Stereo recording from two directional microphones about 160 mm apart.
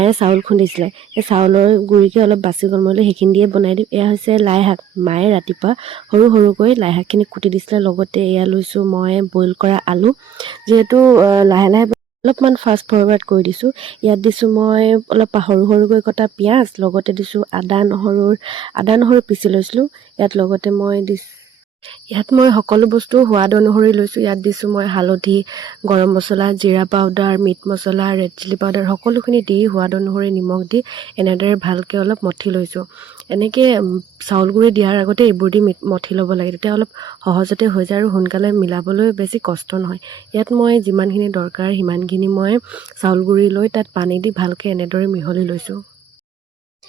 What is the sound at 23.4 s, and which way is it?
Speech, 25° right (ahead or behind).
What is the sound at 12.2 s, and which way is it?
Speech, 35° right (ahead or behind).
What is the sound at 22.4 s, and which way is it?
Speech, 30° right (ahead or behind).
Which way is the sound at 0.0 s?
40° right (ahead or behind).